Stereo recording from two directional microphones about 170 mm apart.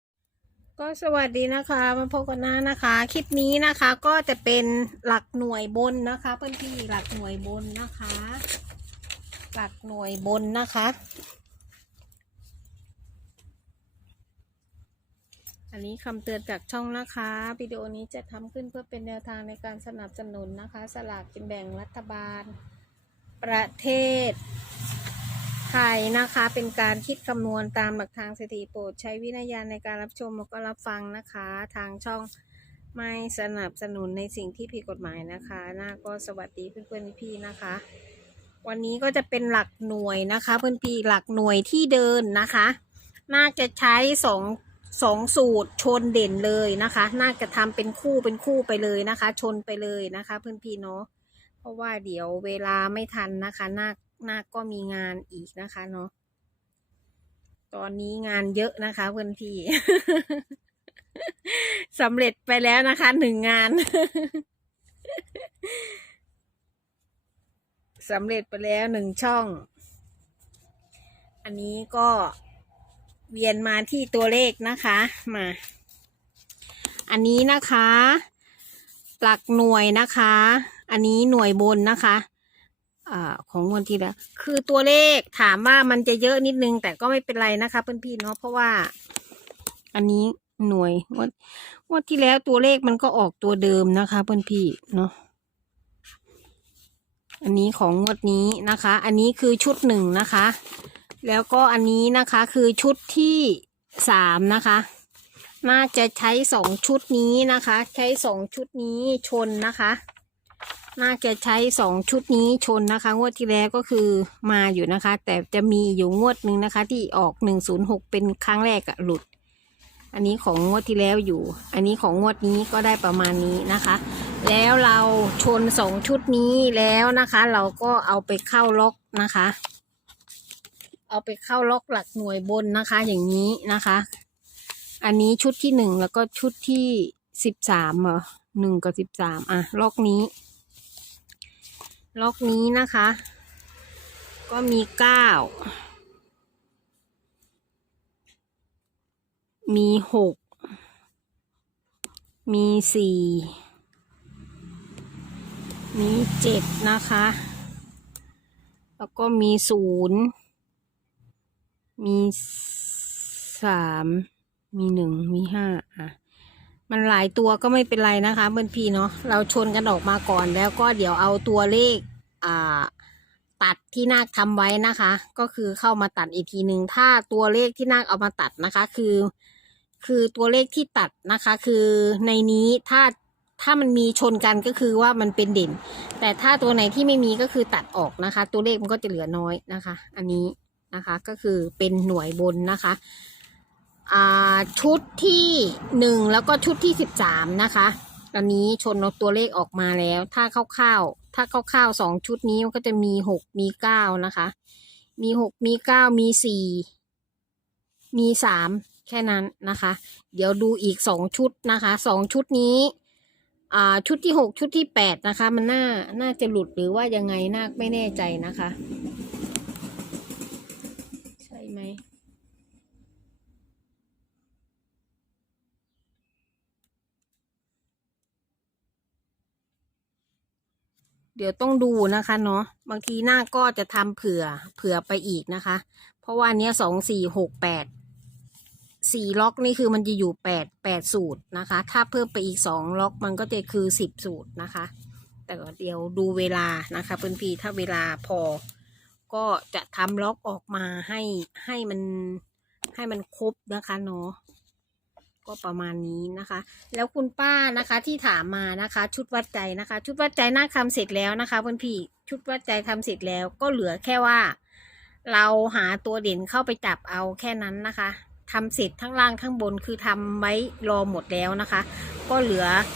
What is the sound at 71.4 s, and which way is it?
Speech, 15° right (ahead or behind).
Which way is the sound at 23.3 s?
20° right (ahead or behind).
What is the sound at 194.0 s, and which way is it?
A child's voice, 20° right (ahead or behind).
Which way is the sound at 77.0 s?
50° right (ahead or behind).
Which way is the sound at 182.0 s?
30° right (ahead or behind).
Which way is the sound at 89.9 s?
55° right (ahead or behind).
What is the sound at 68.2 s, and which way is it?
Speech, 20° right (ahead or behind).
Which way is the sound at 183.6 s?
30° right (ahead or behind).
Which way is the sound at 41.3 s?
50° right (ahead or behind).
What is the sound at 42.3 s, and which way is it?
Speech, 15° right (ahead or behind).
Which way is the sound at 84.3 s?
10° right (ahead or behind).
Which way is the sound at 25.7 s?
15° right (ahead or behind).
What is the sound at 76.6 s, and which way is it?
Computer keyboard, 25° right (ahead or behind).